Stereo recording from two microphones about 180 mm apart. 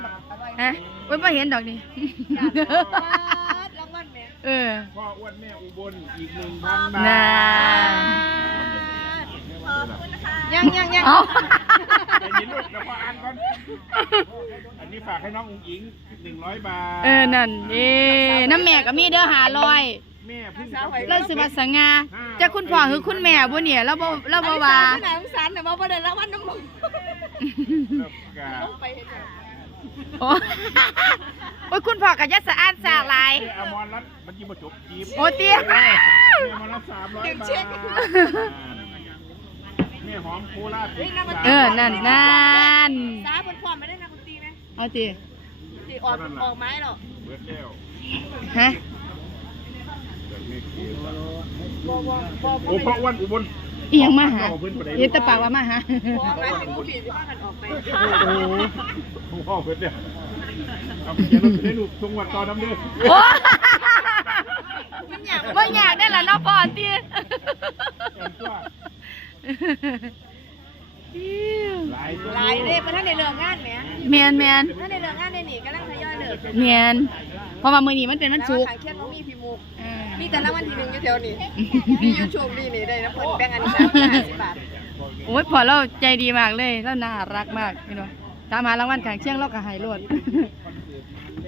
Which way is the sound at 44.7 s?
45° left (ahead or behind).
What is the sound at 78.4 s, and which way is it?
Speech, 60° left (ahead or behind).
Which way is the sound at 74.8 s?
70° left (ahead or behind).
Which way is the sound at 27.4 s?
15° left (ahead or behind).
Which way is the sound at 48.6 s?
40° left (ahead or behind).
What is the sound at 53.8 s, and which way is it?
A woman's voice, 45° left (ahead or behind).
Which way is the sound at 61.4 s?
20° left (ahead or behind).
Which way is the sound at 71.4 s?
Centre (ahead or behind).